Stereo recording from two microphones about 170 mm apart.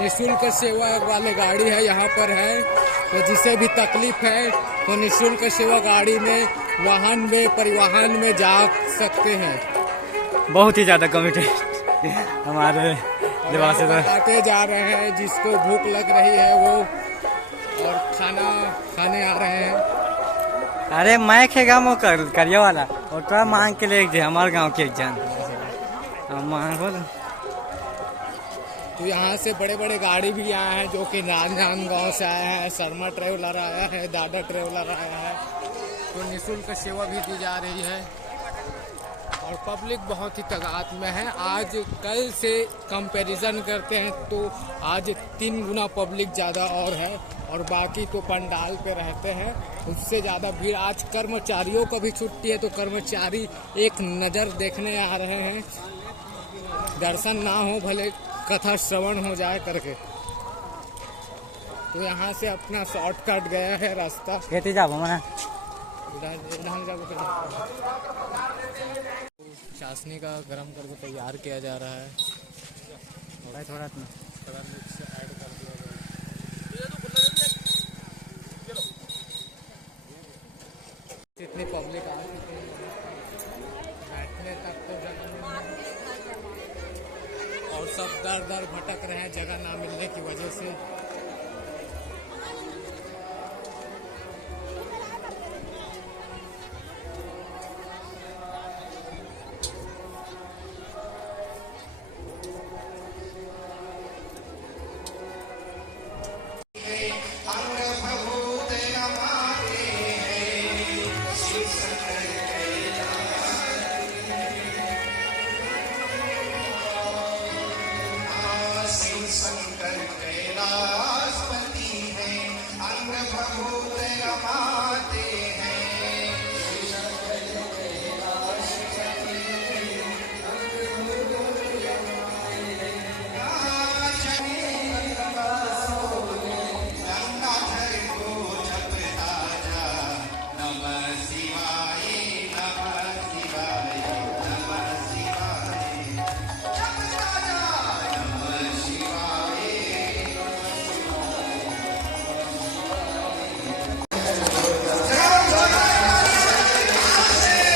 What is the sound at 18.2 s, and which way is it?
Speech, 65° left (ahead or behind).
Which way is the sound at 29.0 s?
55° left (ahead or behind).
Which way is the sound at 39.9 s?
25° left (ahead or behind).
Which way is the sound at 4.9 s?
50° left (ahead or behind).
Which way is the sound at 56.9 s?
50° left (ahead or behind).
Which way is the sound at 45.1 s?
45° left (ahead or behind).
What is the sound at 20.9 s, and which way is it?
Speech, 5° left (ahead or behind).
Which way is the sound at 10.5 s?
10° left (ahead or behind).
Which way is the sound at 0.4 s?
65° left (ahead or behind).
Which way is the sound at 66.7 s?
55° left (ahead or behind).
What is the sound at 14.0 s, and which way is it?
Speech, 60° left (ahead or behind).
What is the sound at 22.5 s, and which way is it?
A man's voice, 20° left (ahead or behind).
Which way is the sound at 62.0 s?
55° left (ahead or behind).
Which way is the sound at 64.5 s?
15° left (ahead or behind).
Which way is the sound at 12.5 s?
10° left (ahead or behind).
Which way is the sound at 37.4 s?
30° left (ahead or behind).